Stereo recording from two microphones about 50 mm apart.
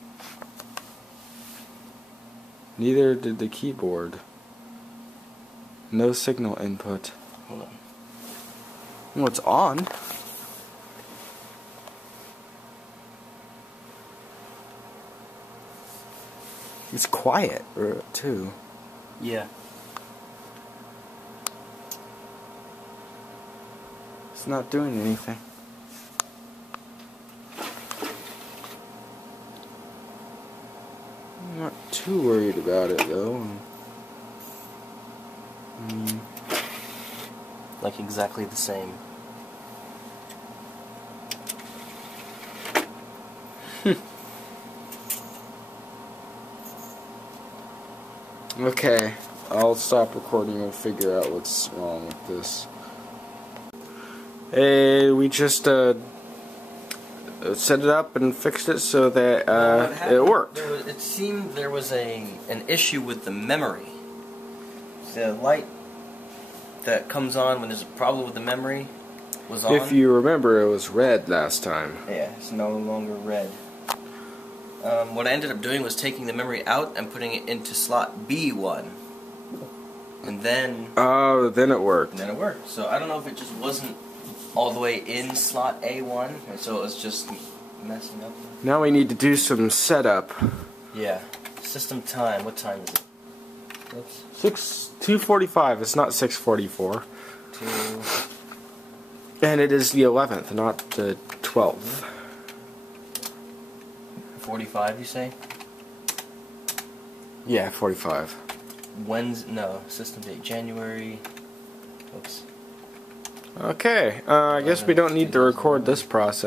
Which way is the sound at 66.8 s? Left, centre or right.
Left.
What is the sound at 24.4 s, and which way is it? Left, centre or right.
Speech, left.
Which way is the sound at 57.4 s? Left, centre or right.
Centre.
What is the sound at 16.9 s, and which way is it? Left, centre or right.
Speech, left.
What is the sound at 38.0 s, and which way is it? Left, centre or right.
Speech, centre.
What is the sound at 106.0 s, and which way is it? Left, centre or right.
Typing, centre.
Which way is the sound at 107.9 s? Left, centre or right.
Centre.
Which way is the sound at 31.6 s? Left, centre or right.
Centre.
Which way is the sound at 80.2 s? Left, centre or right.
Centre.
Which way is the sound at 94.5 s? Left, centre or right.
Left.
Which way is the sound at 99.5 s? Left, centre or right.
Centre.